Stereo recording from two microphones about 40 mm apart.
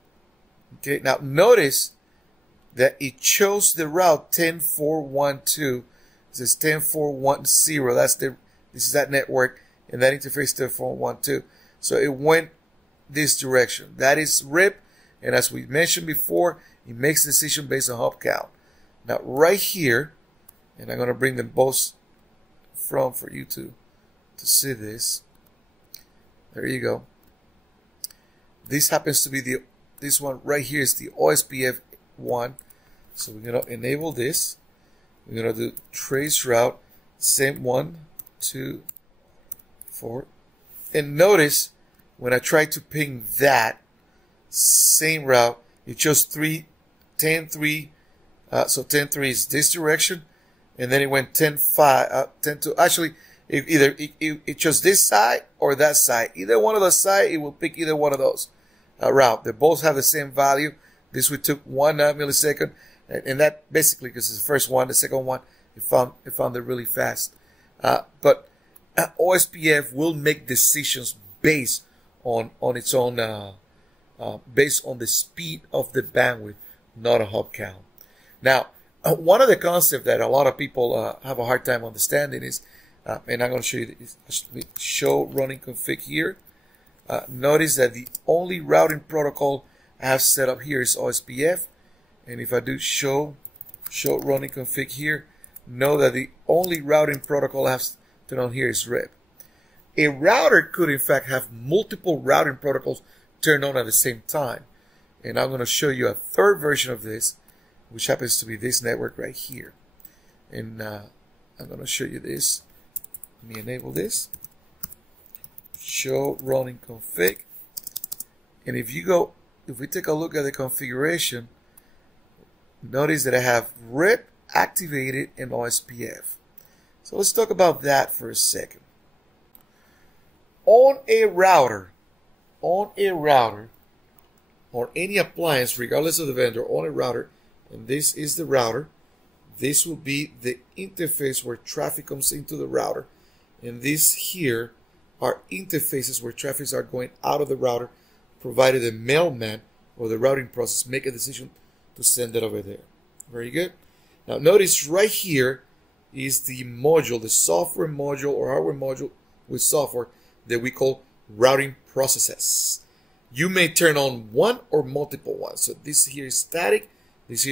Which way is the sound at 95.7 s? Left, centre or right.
Centre.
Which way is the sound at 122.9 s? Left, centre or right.
Centre.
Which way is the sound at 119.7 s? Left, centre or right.
Centre.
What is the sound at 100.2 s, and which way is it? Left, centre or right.
Speech, right.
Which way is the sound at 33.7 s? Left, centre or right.
Centre.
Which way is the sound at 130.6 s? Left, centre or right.
Right.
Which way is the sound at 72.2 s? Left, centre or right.
Centre.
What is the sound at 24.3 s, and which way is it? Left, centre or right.
Speech, centre.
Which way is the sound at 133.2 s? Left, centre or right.
Centre.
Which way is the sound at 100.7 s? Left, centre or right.
Centre.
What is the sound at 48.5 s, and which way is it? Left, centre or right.
Speech, centre.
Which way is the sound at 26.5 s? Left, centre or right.
Centre.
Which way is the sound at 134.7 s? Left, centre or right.
Centre.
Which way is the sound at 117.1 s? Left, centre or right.
Centre.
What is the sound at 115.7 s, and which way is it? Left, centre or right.
Speech, centre.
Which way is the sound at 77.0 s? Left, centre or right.
Centre.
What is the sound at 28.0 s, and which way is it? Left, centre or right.
Clicking, centre.